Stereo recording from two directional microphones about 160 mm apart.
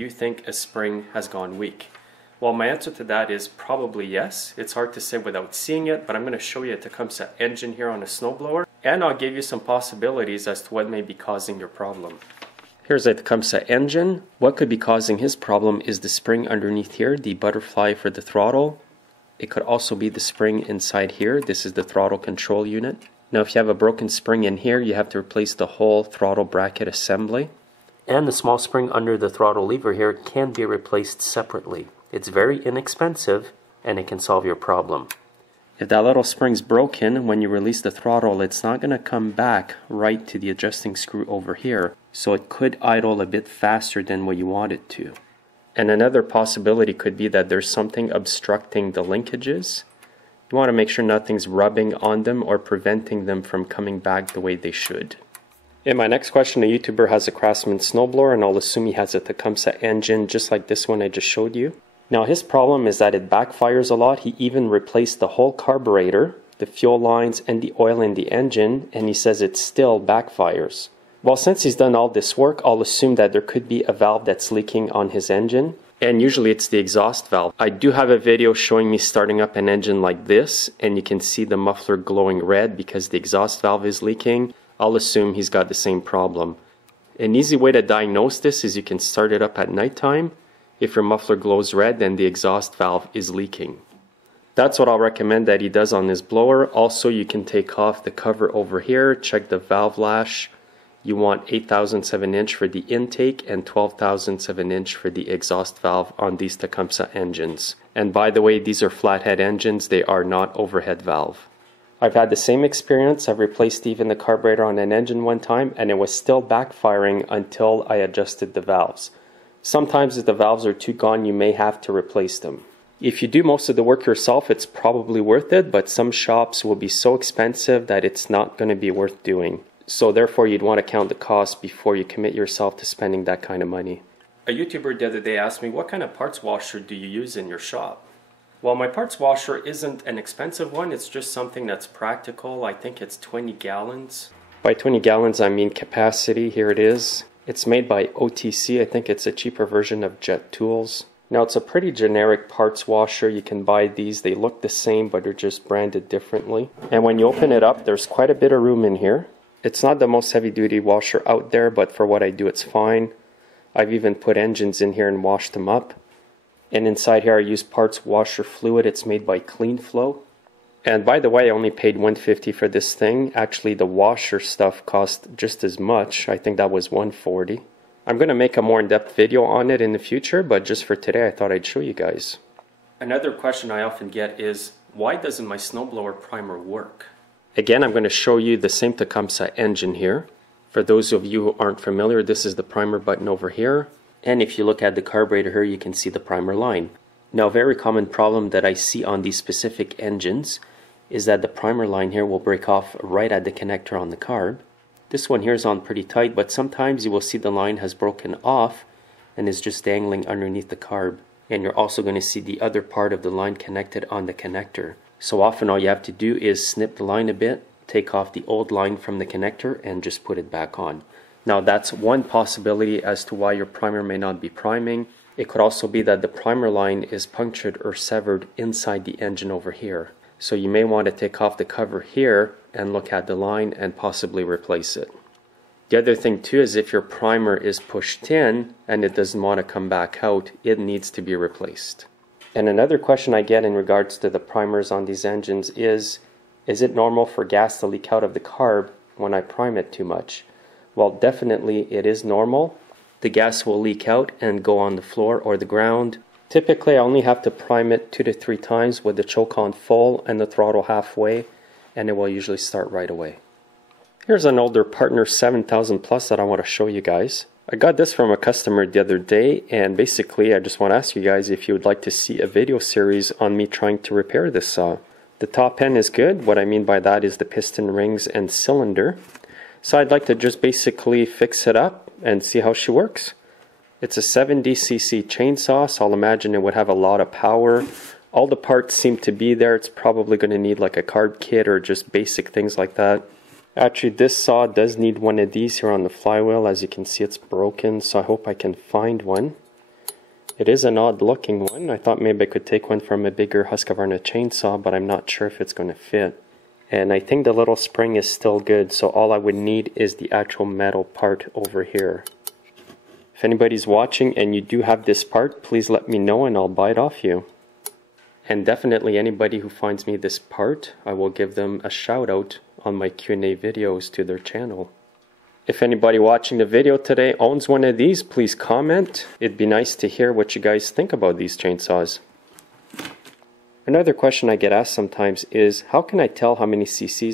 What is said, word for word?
Do you think a spring has gone weak? Well, my answer to that is probably yes. It's hard to say without seeing it, but I'm going to show you a Tecumseh engine here on a snowblower, and I'll give you some possibilities as to what may be causing your problem. Here's a Tecumseh engine. What could be causing his problem is the spring underneath here, the butterfly for the throttle. It could also be the spring inside here. This is the throttle control unit. Now, if you have a broken spring in here, you have to replace the whole throttle bracket assembly. And the small spring under the throttle lever here can be replaced separately. It's very inexpensive and it can solve your problem. If that little spring's broken, when you release the throttle, it's not going to come back right to the adjusting screw over here. So it could idle a bit faster than what you want it to. And another possibility could be that there's something obstructing the linkages. You want to make sure nothing's rubbing on them or preventing them from coming back the way they should. In my next question, a YouTuber has a Craftsman snowblower, and I'll assume he has a Tecumseh engine just like this one I just showed you. Now his problem is that it backfires a lot. He even replaced the whole carburetor, the fuel lines, and the oil in the engine, and he says it still backfires. Well, since he's done all this work, I'll assume that there could be a valve that's leaking on his engine, and usually it's the exhaust valve. I do have a video showing me starting up an engine like this, and you can see the muffler glowing red because the exhaust valve is leaking. I'll assume he's got the same problem. An easy way to diagnose this is you can start it up at nighttime. If your muffler glows red, then the exhaust valve is leaking. That's what I'll recommend that he does on his blower. Also, you can take off the cover over here, check the valve lash. You want eight thousandths of an inch for the intake and twelve thousandths of an inch for the exhaust valve on these Tecumseh engines. And by the way, these are flathead engines, they are not overhead valve. I've had the same experience. I've replaced even the carburetor on an engine one time and it was still backfiring until I adjusted the valves. Sometimes if the valves are too gone, you may have to replace them. If you do most of the work yourself, it's probably worth it, but some shops will be so expensive that it's not going to be worth doing. So therefore, you'd want to count the cost before you commit yourself to spending that kind of money. A YouTuber the other day asked me, what kind of parts washer do you use in your shop? Well, my parts washer isn't an expensive one, it's just something that's practical. I think it's twenty gallons. By twenty gallons, I mean capacity. Here it is. It's made by O T C. I think it's a cheaper version of Jet Tools. Now, it's a pretty generic parts washer. You can buy these. They look the same, but they're just branded differently. And when you open it up, there's quite a bit of room in here. It's not the most heavy-duty washer out there, but for what I do, it's fine. I've even put engines in here and washed them up. And inside here I use parts washer fluid. It's made by Clean Flow. And by the way, I only paid one hundred fifty dollars for this thing. Actually, the washer stuff cost just as much. I think that was one hundred forty dollars. I'm going to make a more in-depth video on it in the future, but just for today, I thought I'd show you guys. Another question I often get is, why doesn't my snowblower primer work? Again, I'm going to show you the same Tecumseh engine here. For those of you who aren't familiar, this is the primer button over here. And if you look at the carburetor here, you can see the primer line. Now, a very common problem that I see on these specific engines is that the primer line here will break off right at the connector on the carb. This one here is on pretty tight, but sometimes you will see the line has broken off and is just dangling underneath the carb. And you're also going to see the other part of the line connected on the connector. So often all you have to do is snip the line a bit, take off the old line from the connector, and just put it back on. Now that's one possibility as to why your primer may not be priming. It could also be that the primer line is punctured or severed inside the engine over here. So you may want to take off the cover here and look at the line and possibly replace it. The other thing too is if your primer is pushed in and it doesn't want to come back out, it needs to be replaced. And another question I get in regards to the primers on these engines is, is it normal for gas to leak out of the carb when I prime it too much? Well, definitely it is normal. The gas will leak out and go on the floor or the ground. Typically I only have to prime it two to three times with the choke on full and the throttle halfway, and it will usually start right away. Here's an older Partner seven thousand plus that I want to show you guys. I got this from a customer the other day, and basically I just want to ask you guys if you would like to see a video series on me trying to repair this saw. The top end is good. What I mean by that is the piston rings and cylinder. So I'd like to just basically fix it up and see how she works. It's a seventy C C chainsaw, so I'll imagine it would have a lot of power. All the parts seem to be there. It's probably going to need like a carb kit or just basic things like that. Actually, this saw does need one of these here on the flywheel. As you can see, it's broken, so I hope I can find one. It is an odd looking one. I thought maybe I could take one from a bigger Husqvarna chainsaw, but I'm not sure if it's going to fit. And I think the little spring is still good, so all I would need is the actual metal part over here. If anybody's watching and you do have this part, please let me know and I'll buy it off you. And definitely anybody who finds me this part, I will give them a shout out on my Q and A videos to their channel. If anybody watching the video today owns one of these, please comment. It'd be nice to hear what you guys think about these chainsaws. Another question I get asked sometimes is, how can I tell how many cc's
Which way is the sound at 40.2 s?
30° left (ahead or behind).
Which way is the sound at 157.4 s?
5° left (ahead or behind).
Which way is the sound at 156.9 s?
5° left (ahead or behind).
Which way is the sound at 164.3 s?
5° left (ahead or behind).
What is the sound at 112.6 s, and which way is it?
Speech, 25° left (ahead or behind).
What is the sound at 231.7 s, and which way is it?
Speech, 25° left (ahead or behind).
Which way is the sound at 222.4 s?
25° left (ahead or behind).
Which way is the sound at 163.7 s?
30° left (ahead or behind).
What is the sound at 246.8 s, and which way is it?
Speech, 15° left (ahead or behind).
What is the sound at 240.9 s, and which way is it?
Speech, 25° left (ahead or behind).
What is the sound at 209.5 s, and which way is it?
Speech, 30° left (ahead or behind).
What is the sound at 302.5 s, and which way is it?
Speech, 5° left (ahead or behind).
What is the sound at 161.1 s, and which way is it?
Speech, 20° left (ahead or behind).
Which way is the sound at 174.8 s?
30° left (ahead or behind).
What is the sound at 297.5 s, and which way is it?
Speech, 30° left (ahead or behind).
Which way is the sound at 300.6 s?
5° left (ahead or behind).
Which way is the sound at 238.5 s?
5° left (ahead or behind).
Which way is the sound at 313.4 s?
5° left (ahead or behind).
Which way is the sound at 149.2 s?
30° left (ahead or behind).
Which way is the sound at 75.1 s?
30° left (ahead or behind).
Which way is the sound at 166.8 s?
30° left (ahead or behind).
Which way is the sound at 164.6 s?
30° left (ahead or behind).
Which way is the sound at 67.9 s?
35° left (ahead or behind).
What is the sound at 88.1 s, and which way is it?
Speech, 35° left (ahead or behind).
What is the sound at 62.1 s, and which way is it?
Speech, 30° left (ahead or behind).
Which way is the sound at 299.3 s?
30° left (ahead or behind).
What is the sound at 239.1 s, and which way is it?
Speech, 25° left (ahead or behind).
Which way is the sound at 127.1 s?
5° left (ahead or behind).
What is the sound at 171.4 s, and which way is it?
Speech, 5° left (ahead or behind).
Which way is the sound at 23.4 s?
30° left (ahead or behind).